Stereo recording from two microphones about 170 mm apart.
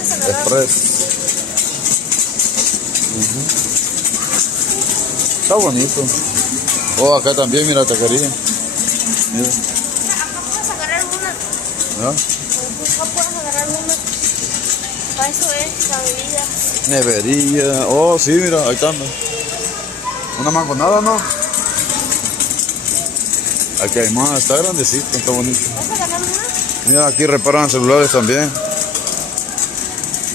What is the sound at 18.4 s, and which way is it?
Speech, 5° left (ahead or behind).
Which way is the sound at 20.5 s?
15° left (ahead or behind).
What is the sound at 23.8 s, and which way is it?
Speech, 10° right (ahead or behind).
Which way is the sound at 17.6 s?
10° right (ahead or behind).